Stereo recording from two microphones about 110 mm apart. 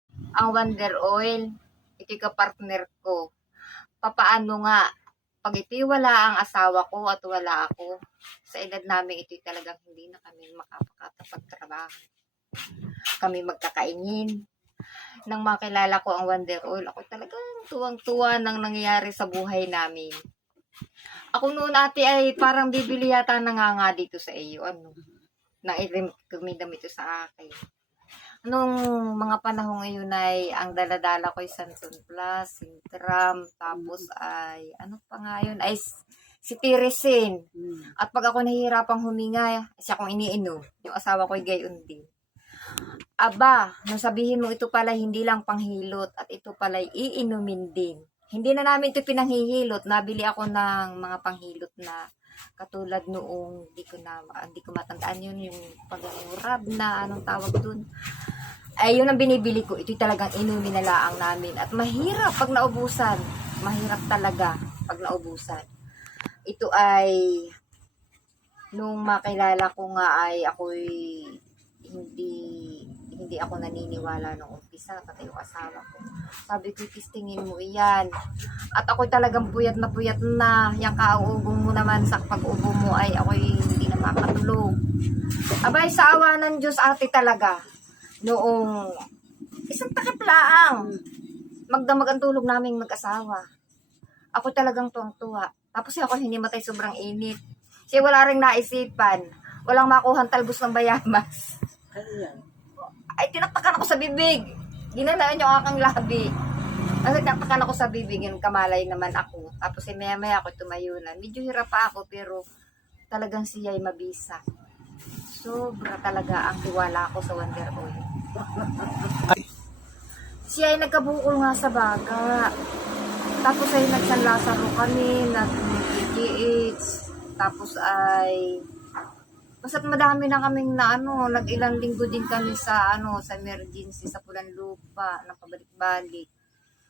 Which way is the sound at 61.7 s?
10° left (ahead or behind).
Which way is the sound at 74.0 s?
20° left (ahead or behind).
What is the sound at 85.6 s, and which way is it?
Speech, 5° left (ahead or behind).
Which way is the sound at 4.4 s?
Centre (ahead or behind).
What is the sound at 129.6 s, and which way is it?
A woman's voice, centre (ahead or behind).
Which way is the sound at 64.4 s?
15° left (ahead or behind).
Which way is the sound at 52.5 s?
10° left (ahead or behind).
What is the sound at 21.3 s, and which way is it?
A woman's voice, 10° right (ahead or behind).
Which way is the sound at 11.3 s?
20° left (ahead or behind).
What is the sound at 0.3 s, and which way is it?
A woman's voice, 5° right (ahead or behind).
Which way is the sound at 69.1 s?
10° left (ahead or behind).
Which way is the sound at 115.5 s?
15° left (ahead or behind).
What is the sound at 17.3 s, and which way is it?
A woman's voice, 10° right (ahead or behind).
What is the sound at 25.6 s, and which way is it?
Speech, 20° left (ahead or behind).